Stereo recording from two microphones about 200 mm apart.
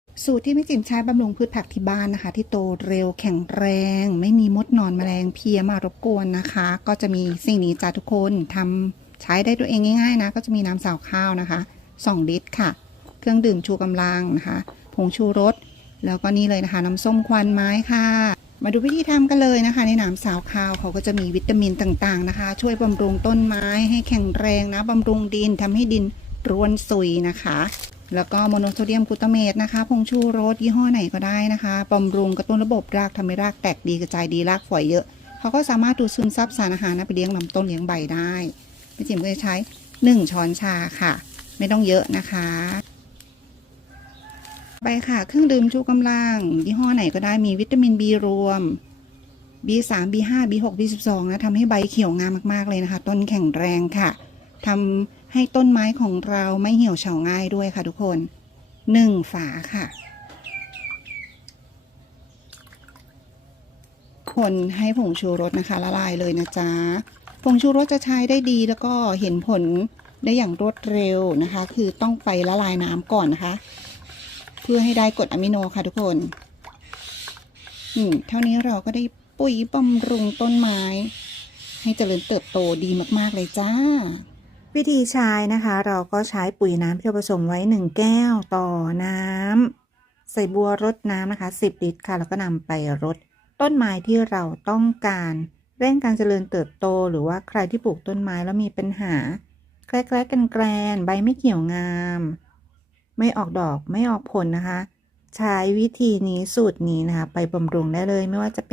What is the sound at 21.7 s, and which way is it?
Speech, 40° left (ahead or behind).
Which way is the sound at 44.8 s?
45° left (ahead or behind).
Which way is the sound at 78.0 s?
35° left (ahead or behind).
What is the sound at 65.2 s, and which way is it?
Speech, 35° left (ahead or behind).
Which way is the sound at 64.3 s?
30° left (ahead or behind).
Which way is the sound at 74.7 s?
30° left (ahead or behind).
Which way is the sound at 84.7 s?
15° left (ahead or behind).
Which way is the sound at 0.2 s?
40° left (ahead or behind).